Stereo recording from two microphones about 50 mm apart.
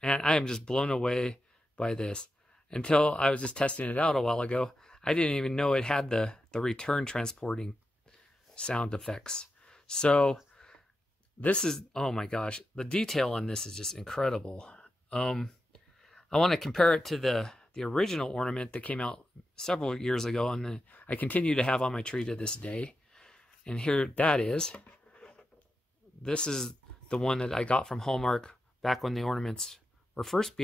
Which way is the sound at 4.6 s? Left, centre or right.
Centre.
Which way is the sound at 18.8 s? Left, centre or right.
Left.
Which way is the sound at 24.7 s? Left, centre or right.
Left.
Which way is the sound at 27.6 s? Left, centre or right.
Left.